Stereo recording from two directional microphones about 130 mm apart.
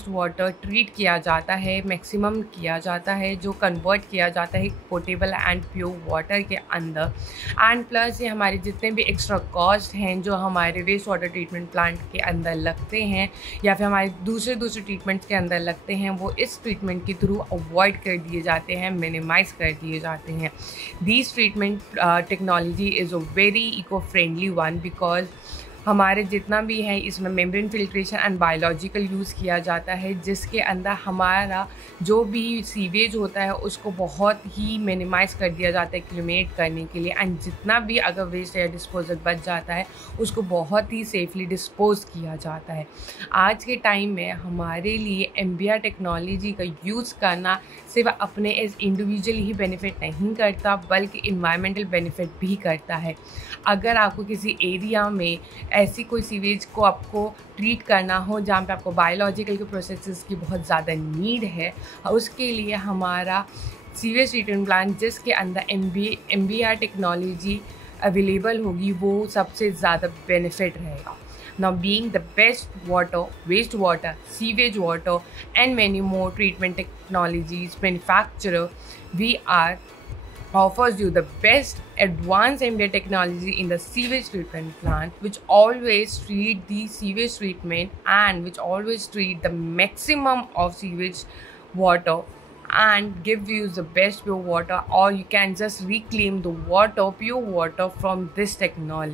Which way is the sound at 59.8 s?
20° left (ahead or behind).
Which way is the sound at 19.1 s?
5° left (ahead or behind).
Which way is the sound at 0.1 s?
10° left (ahead or behind).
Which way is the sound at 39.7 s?
15° left (ahead or behind).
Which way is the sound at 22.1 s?
5° left (ahead or behind).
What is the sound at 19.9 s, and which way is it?
A woman's voice, 15° left (ahead or behind).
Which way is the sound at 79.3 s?
15° left (ahead or behind).